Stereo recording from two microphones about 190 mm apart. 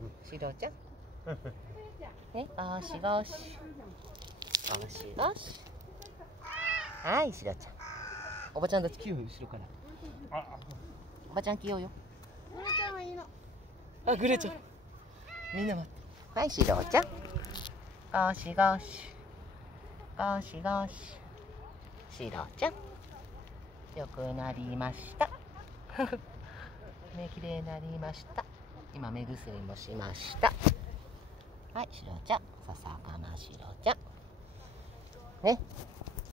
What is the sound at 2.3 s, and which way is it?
Speech, 25° right (ahead or behind).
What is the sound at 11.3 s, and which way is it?
Speech, 25° right (ahead or behind).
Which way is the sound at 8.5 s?
25° right (ahead or behind).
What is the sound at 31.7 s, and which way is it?
Speech, 30° right (ahead or behind).